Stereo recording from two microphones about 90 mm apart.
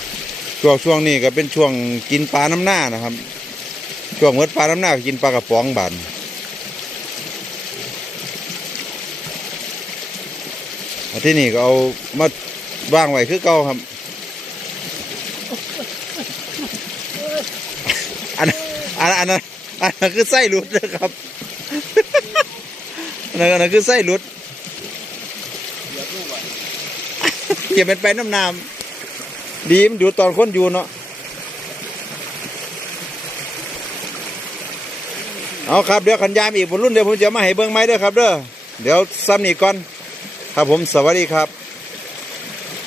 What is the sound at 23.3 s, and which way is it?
Speech, 5° right (ahead or behind).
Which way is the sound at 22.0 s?
Centre (ahead or behind).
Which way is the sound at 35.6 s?
10° left (ahead or behind).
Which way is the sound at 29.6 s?
15° left (ahead or behind).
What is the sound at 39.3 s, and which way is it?
Speech, 15° left (ahead or behind).